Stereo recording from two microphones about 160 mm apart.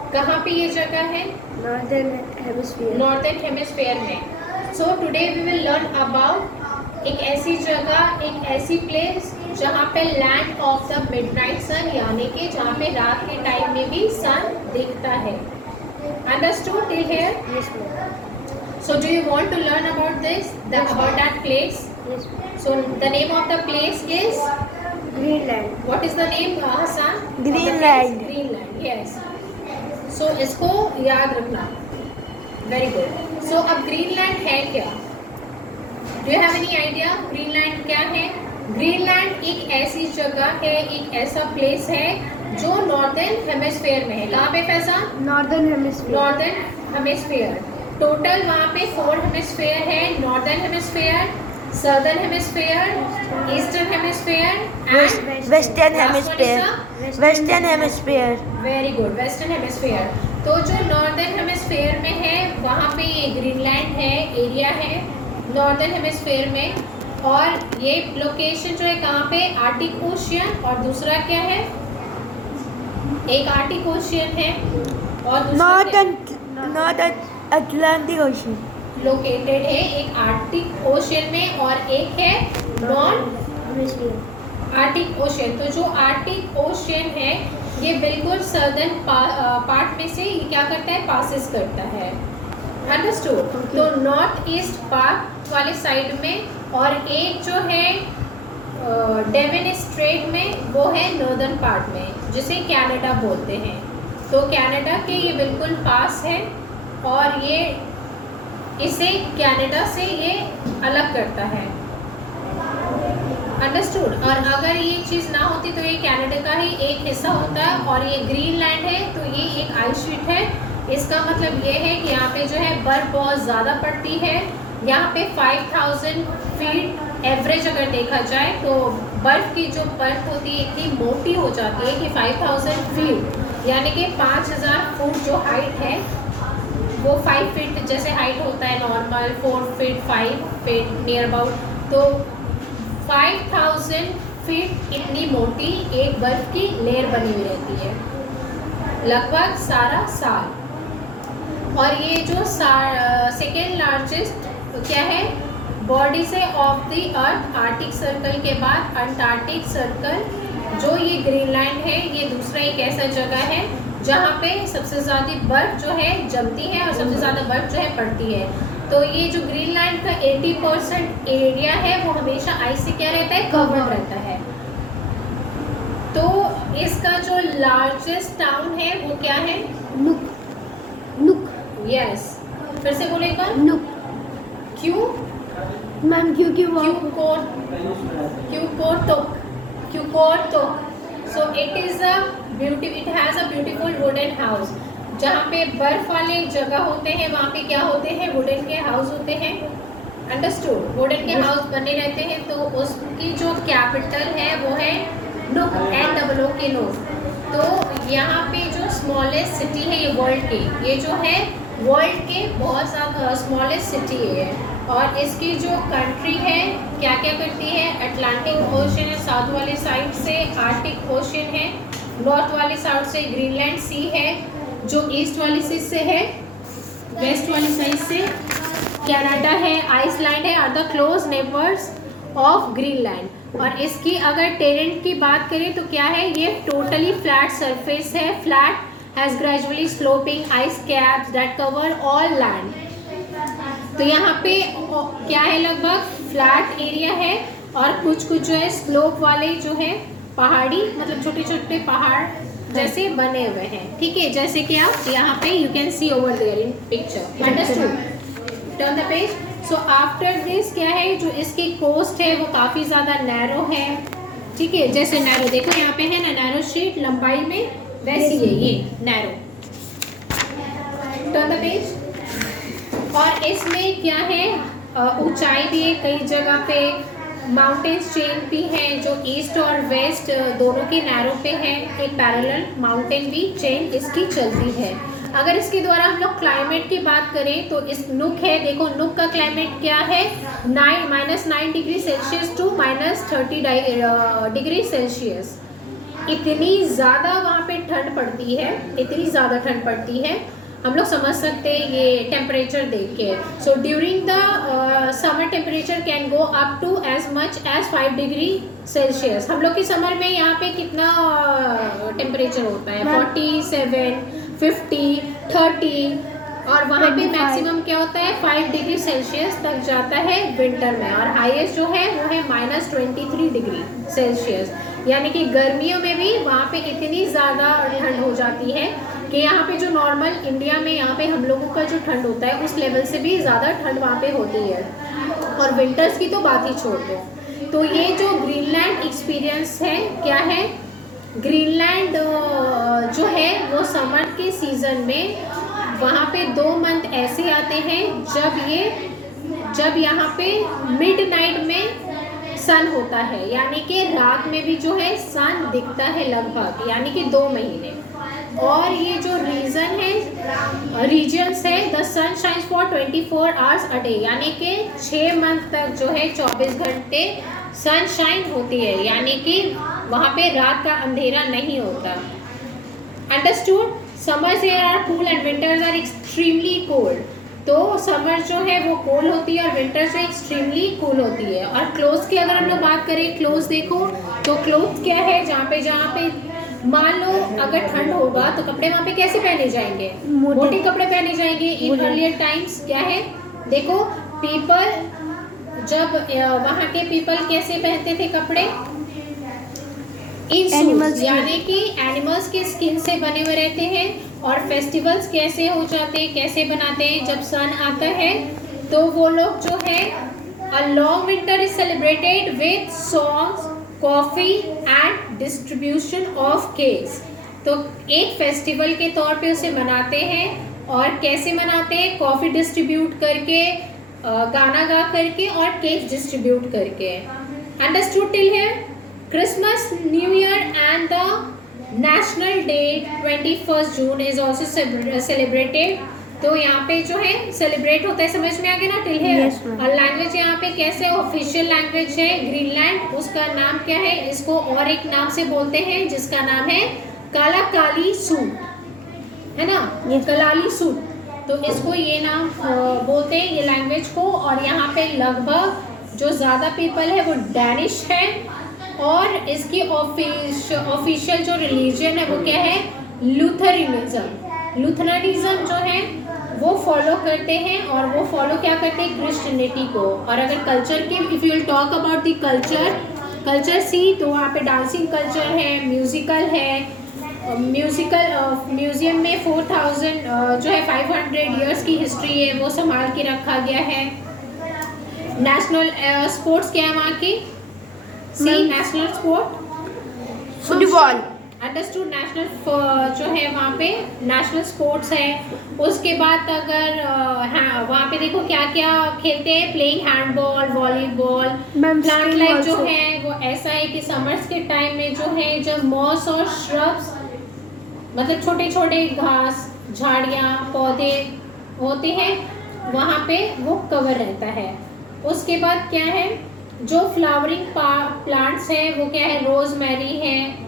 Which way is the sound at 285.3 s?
50° left (ahead or behind).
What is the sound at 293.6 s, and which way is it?
A woman's voice, 55° left (ahead or behind).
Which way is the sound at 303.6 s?
45° left (ahead or behind).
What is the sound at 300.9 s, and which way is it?
A woman's voice, 45° left (ahead or behind).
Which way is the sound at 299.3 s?
50° left (ahead or behind).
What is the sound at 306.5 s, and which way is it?
A woman's voice, 45° left (ahead or behind).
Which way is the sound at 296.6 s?
50° left (ahead or behind).